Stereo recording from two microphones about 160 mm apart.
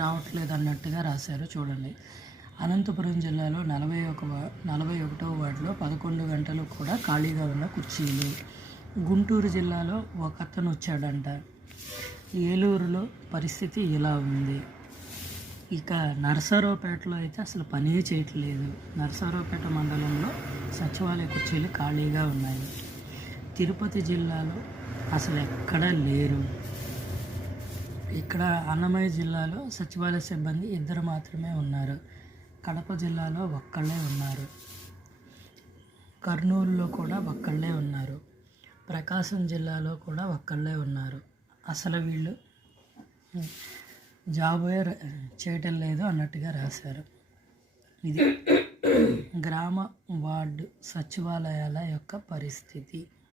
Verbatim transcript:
రావట్లేదు అన్నట్టుగా రాశారు. చూడండి, అనంతపురం జిల్లాలో నలభై ఒక నలభై ఒకటవ వార్డులో పదకొండు గంటలు కూడా ఖాళీగా ఉన్న కుర్చీలు. గుంటూరు జిల్లాలో ఒక అతను వచ్చాడంట. ఏలూరులో పరిస్థితి ఇలా ఉంది. ఇక నరసరావుపేటలో అయితే అసలు పనే చేయట్లేదు. నరసరావుపేట మండలంలో సచివాలయ కుర్చీలు ఖాళీగా ఉన్నాయి. తిరుపతి జిల్లాలో అసలు ఎక్కడా లేరు. ఇక్కడ అన్నమయ్య జిల్లాలో సచివాలయ సిబ్బంది ఇద్దరు మాత్రమే ఉన్నారు. కడప జిల్లాలో ఒక్కళ్ళే ఉన్నారు. కర్నూలులో కూడా ఒక్కళ్ళే ఉన్నారు. ప్రకాశం జిల్లాలో కూడా ఒక్కళ్ళే ఉన్నారు. అసలు వీళ్ళు జాబే చేయటం లేదు అన్నట్టుగా రాశారు. ఇది గ్రామ వార్డు సచివాలయాల యొక్క పరిస్థితి.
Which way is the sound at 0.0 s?
25° right (ahead or behind).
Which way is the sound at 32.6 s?
15° right (ahead or behind).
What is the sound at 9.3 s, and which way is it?
Speech, 15° right (ahead or behind).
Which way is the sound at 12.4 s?
15° right (ahead or behind).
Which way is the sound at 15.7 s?
20° right (ahead or behind).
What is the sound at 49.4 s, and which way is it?
Speech, 20° right (ahead or behind).